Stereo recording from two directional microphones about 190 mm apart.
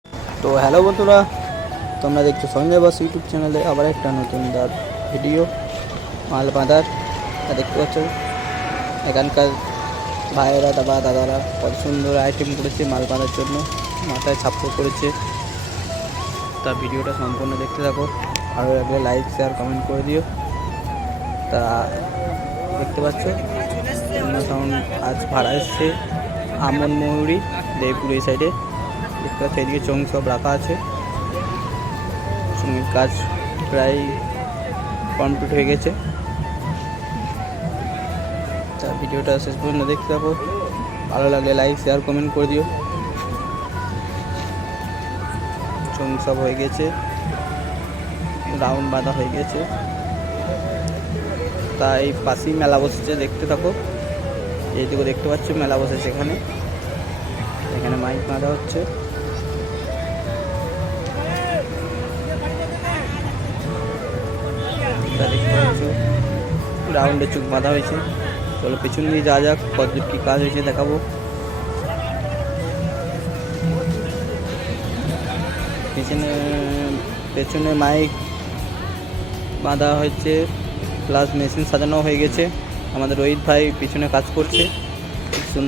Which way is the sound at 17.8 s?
Centre (ahead or behind).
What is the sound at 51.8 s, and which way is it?
Speech, 10° right (ahead or behind).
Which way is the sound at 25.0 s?
15° right (ahead or behind).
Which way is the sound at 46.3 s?
15° right (ahead or behind).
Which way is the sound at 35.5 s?
15° right (ahead or behind).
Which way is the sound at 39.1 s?
15° right (ahead or behind).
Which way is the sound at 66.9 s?
15° right (ahead or behind).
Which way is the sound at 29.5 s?
15° right (ahead or behind).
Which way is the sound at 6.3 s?
15° right (ahead or behind).